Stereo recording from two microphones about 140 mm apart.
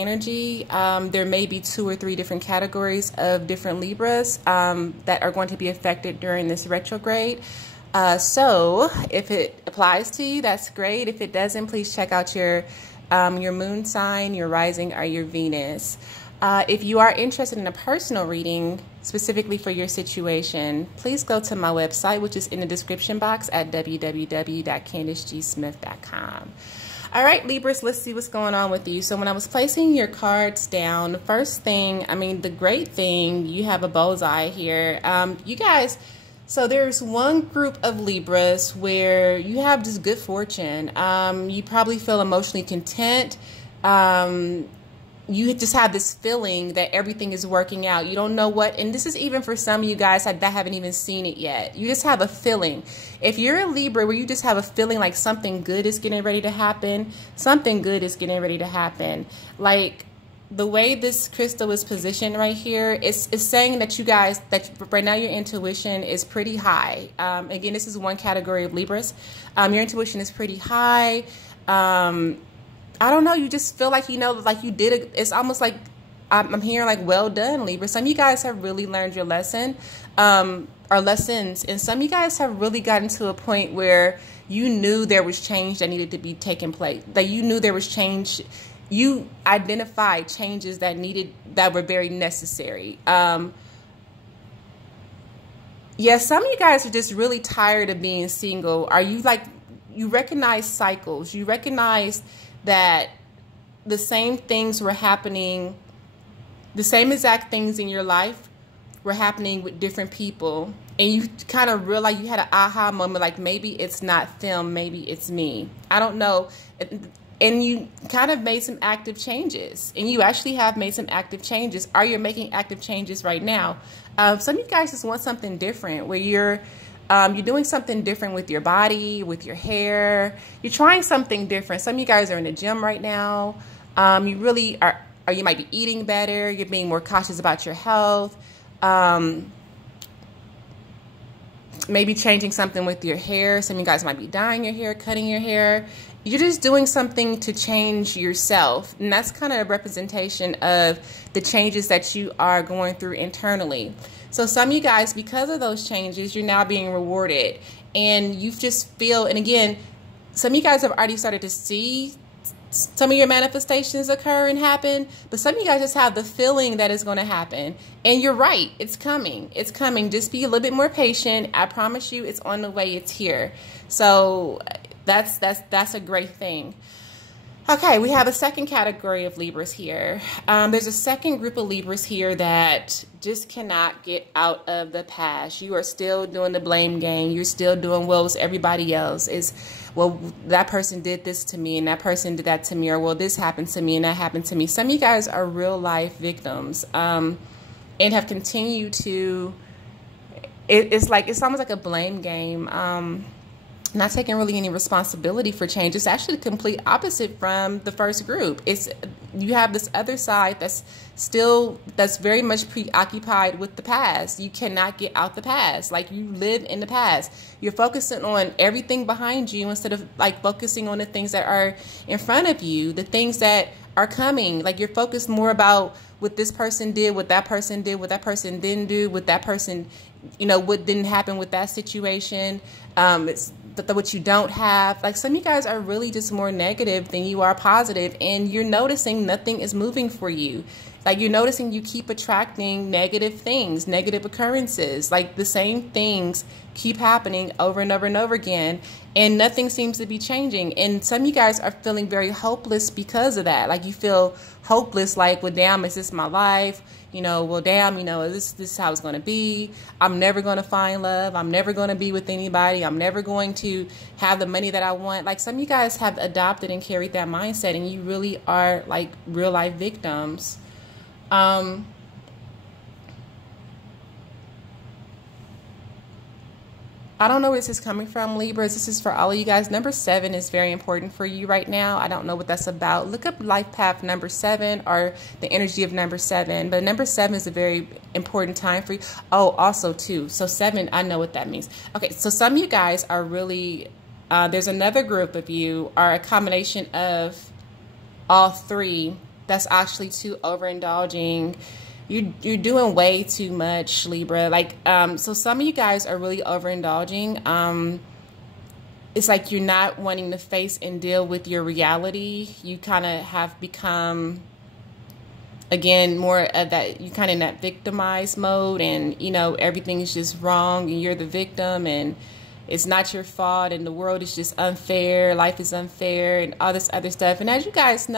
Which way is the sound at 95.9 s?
20° left (ahead or behind).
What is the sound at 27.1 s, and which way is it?
A woman's voice, 25° left (ahead or behind).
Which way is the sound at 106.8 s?
30° left (ahead or behind).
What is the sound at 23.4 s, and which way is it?
Speech, 25° left (ahead or behind).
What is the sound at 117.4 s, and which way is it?
A woman's voice, 20° left (ahead or behind).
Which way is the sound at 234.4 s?
25° left (ahead or behind).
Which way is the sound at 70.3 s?
25° left (ahead or behind).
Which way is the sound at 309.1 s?
35° left (ahead or behind).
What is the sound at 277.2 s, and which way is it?
Speech, 25° left (ahead or behind).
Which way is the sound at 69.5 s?
20° left (ahead or behind).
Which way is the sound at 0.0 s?
25° left (ahead or behind).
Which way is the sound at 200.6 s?
20° left (ahead or behind).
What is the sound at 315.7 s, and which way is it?
A woman's voice, 35° left (ahead or behind).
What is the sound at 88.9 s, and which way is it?
A woman's voice, 20° left (ahead or behind).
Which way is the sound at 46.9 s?
30° left (ahead or behind).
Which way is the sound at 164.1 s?
35° left (ahead or behind).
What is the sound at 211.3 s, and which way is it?
A woman's voice, 30° left (ahead or behind).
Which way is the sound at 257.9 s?
30° left (ahead or behind).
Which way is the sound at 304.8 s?
35° left (ahead or behind).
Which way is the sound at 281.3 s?
30° left (ahead or behind).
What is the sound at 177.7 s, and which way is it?
A woman's voice, 25° left (ahead or behind).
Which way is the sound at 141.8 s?
20° left (ahead or behind).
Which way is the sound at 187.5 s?
30° left (ahead or behind).